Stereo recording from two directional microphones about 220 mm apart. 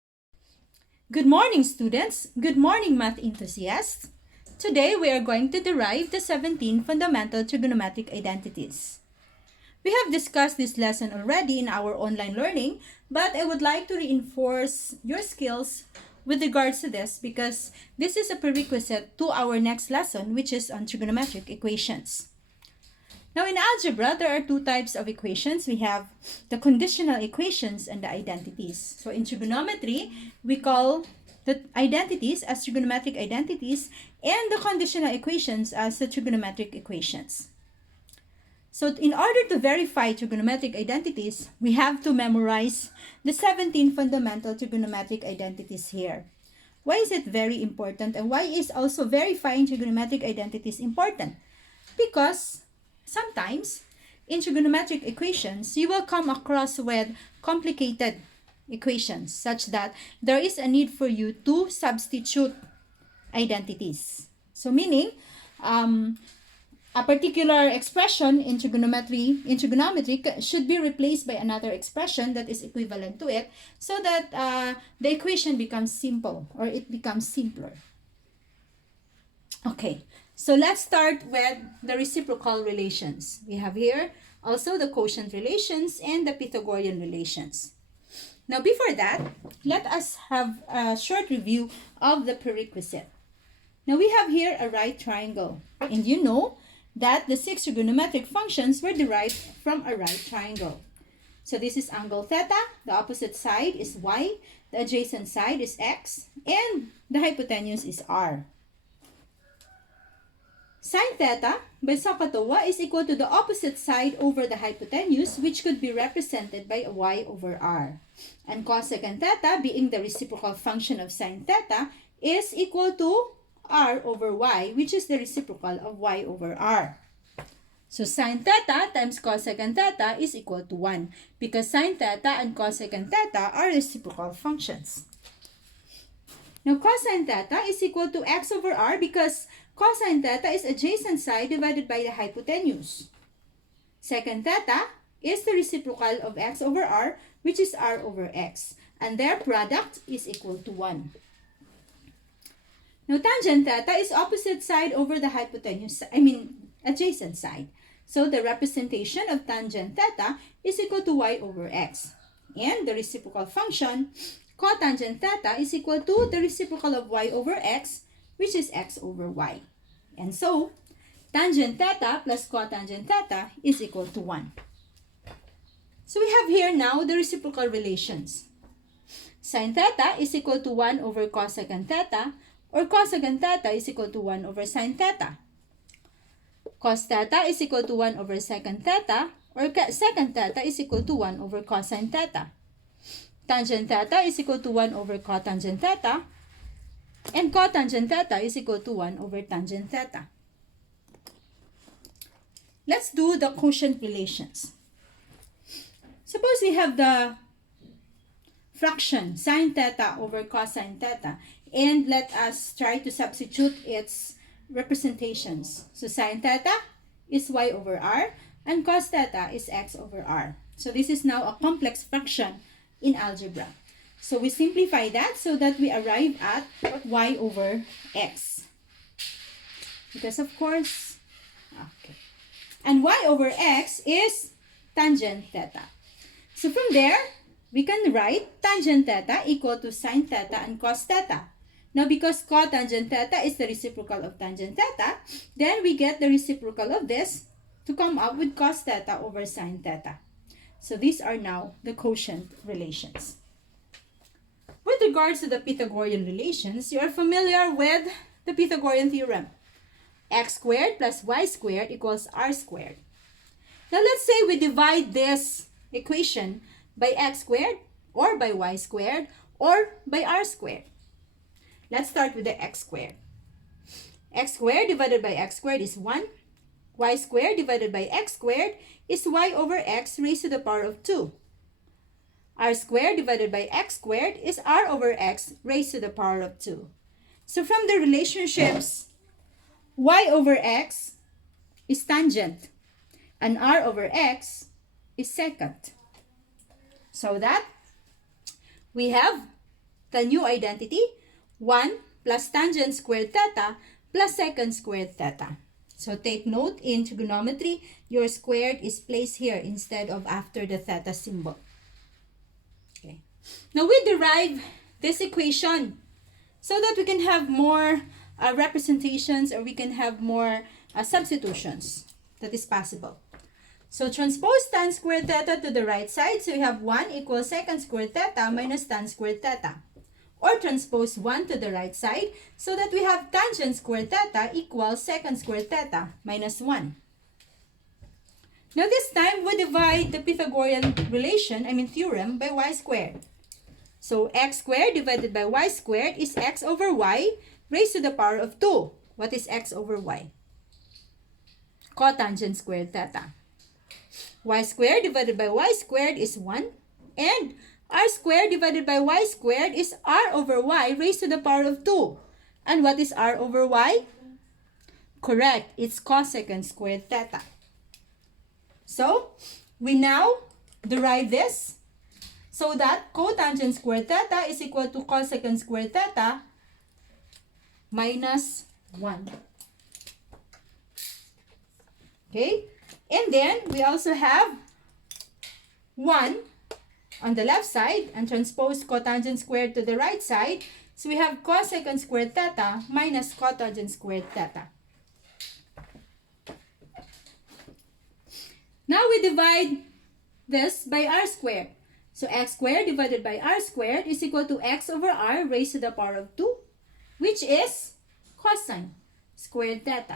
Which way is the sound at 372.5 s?
35° right (ahead or behind).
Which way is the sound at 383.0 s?
45° right (ahead or behind).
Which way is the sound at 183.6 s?
45° right (ahead or behind).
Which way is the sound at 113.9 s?
45° left (ahead or behind).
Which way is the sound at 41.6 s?
5° left (ahead or behind).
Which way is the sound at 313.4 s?
45° right (ahead or behind).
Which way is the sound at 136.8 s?
45° left (ahead or behind).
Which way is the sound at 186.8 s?
45° right (ahead or behind).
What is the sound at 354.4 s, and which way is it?
Speech, 40° right (ahead or behind).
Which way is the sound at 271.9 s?
50° right (ahead or behind).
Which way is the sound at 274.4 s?
45° right (ahead or behind).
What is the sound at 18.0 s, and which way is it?
A woman's voice, 5° right (ahead or behind).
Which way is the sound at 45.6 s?
10° left (ahead or behind).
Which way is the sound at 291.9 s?
45° left (ahead or behind).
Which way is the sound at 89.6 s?
25° right (ahead or behind).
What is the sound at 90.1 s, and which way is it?
A woman's voice, 5° left (ahead or behind).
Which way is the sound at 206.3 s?
40° left (ahead or behind).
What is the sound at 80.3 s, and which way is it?
A woman's voice, 35° right (ahead or behind).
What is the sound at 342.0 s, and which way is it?
A woman's voice, 40° right (ahead or behind).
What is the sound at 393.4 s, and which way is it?
A woman's voice, 45° right (ahead or behind).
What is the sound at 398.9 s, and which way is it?
Speech, 40° left (ahead or behind).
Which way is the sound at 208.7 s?
40° left (ahead or behind).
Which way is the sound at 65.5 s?
20° left (ahead or behind).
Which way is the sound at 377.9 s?
45° right (ahead or behind).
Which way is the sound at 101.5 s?
45° left (ahead or behind).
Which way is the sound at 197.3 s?
45° right (ahead or behind).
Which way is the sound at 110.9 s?
45° left (ahead or behind).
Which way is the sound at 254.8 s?
45° right (ahead or behind).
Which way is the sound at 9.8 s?
Centre (ahead or behind).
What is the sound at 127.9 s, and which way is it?
A woman's voice, 30° right (ahead or behind).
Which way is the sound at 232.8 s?
45° left (ahead or behind).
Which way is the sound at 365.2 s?
45° right (ahead or behind).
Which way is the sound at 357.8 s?
45° right (ahead or behind).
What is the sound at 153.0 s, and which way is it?
A woman's voice, 45° left (ahead or behind).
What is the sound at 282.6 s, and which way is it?
Speech, 45° right (ahead or behind).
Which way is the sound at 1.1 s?
5° right (ahead or behind).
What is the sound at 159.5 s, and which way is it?
A woman's voice, 45° left (ahead or behind).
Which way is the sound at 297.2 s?
45° right (ahead or behind).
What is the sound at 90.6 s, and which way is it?
Speech, 20° left (ahead or behind).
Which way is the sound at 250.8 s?
40° left (ahead or behind).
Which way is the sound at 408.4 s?
40° left (ahead or behind).